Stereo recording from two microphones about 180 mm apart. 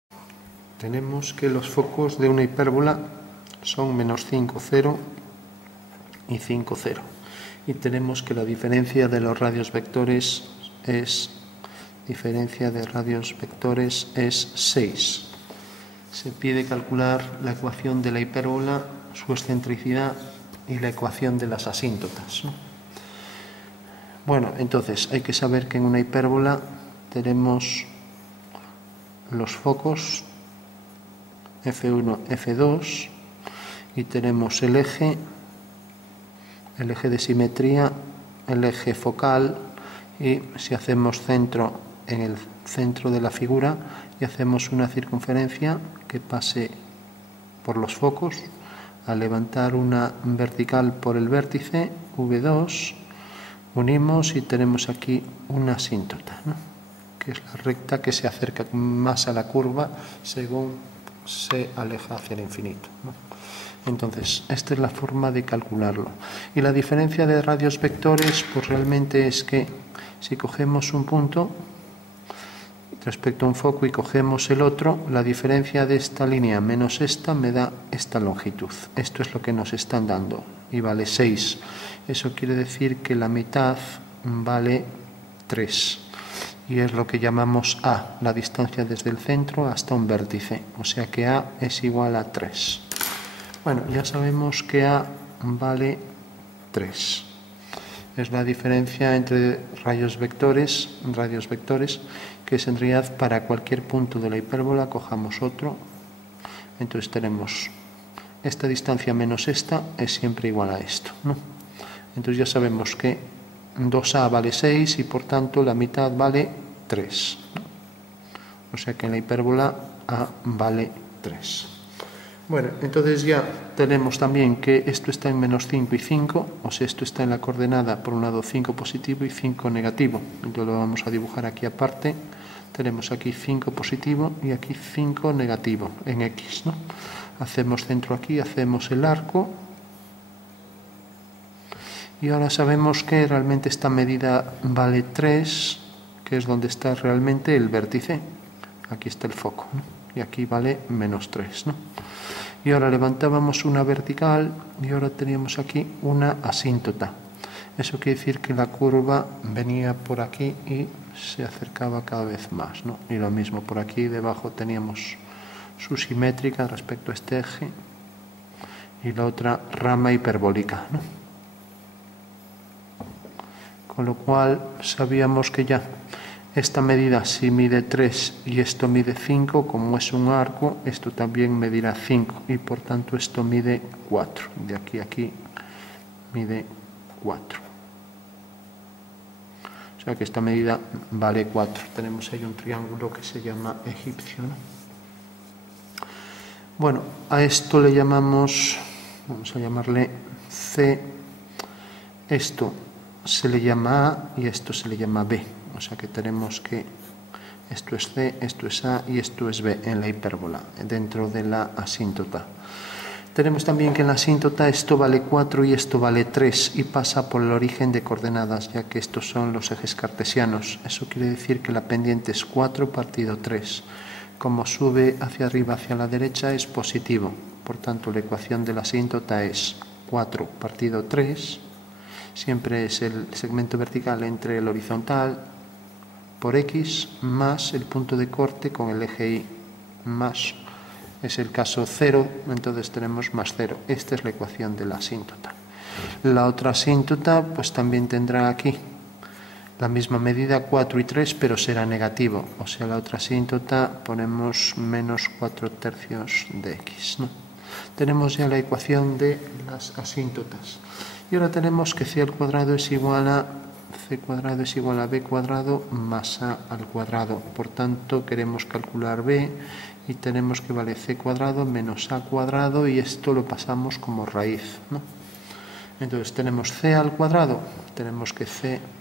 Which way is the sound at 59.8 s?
Centre (ahead or behind).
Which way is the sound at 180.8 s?
Centre (ahead or behind).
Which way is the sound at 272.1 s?
20° left (ahead or behind).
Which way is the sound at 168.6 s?
Centre (ahead or behind).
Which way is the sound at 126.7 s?
Centre (ahead or behind).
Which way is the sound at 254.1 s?
15° left (ahead or behind).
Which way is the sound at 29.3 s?
Centre (ahead or behind).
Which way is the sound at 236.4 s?
Centre (ahead or behind).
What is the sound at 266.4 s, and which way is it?
Speech, 10° left (ahead or behind).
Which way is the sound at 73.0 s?
Centre (ahead or behind).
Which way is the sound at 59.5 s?
20° left (ahead or behind).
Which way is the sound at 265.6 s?
25° left (ahead or behind).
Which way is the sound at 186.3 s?
Centre (ahead or behind).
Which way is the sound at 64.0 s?
Centre (ahead or behind).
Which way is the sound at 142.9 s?
Centre (ahead or behind).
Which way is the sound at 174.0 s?
5° left (ahead or behind).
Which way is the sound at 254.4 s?
Centre (ahead or behind).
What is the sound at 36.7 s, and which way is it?
Speech, centre (ahead or behind).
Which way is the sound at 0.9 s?
Centre (ahead or behind).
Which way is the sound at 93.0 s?
Centre (ahead or behind).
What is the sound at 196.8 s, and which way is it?
Speech, centre (ahead or behind).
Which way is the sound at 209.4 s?
Centre (ahead or behind).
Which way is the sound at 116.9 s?
Centre (ahead or behind).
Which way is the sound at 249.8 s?
Centre (ahead or behind).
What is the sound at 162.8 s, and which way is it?
A man's voice, 5° left (ahead or behind).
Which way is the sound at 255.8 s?
Centre (ahead or behind).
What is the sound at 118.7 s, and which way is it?
A man's voice, centre (ahead or behind).